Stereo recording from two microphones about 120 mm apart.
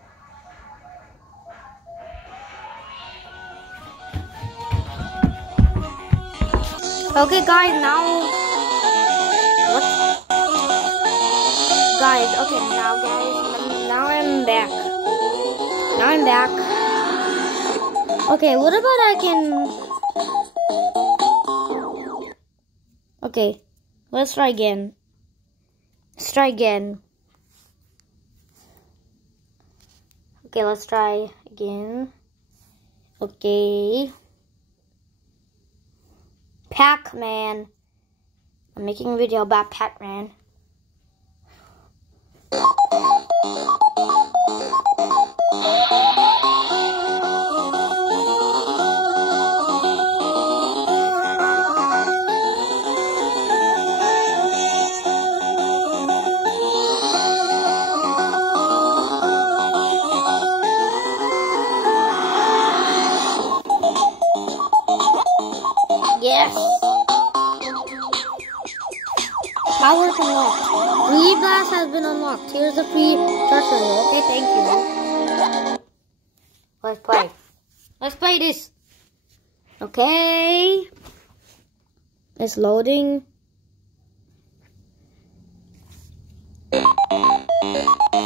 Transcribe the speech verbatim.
Okay guys, now what? Guys, okay, now guys, now I'm back. Now I'm back. Okay, what about I can... Okay, let's try again. Let's try again. Okay, let's try again. Okay. Pac-Man. I'm making a video about Pac-Man. Yes. Power unlocked. Free blast has been unlocked. Here's the free treasure. Okay, thank you. Let's play. Let's play this. Okay. It's loading.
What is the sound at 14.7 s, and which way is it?
Music, 40° right (ahead or behind).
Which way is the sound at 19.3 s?
15° right (ahead or behind).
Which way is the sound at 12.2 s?
45° right (ahead or behind).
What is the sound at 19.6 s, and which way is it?
Music, 50° right (ahead or behind).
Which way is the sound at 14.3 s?
5° right (ahead or behind).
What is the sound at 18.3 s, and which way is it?
Speech, 25° right (ahead or behind).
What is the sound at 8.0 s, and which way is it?
Music, 50° right (ahead or behind).